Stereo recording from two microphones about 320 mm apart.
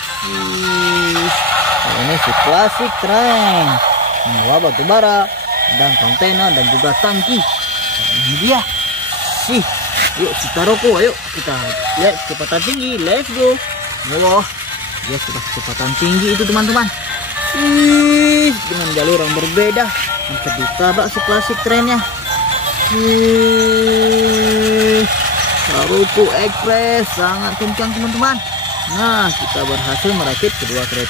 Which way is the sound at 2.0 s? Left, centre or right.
Centre.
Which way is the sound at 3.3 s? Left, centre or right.
Right.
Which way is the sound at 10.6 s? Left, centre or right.
Centre.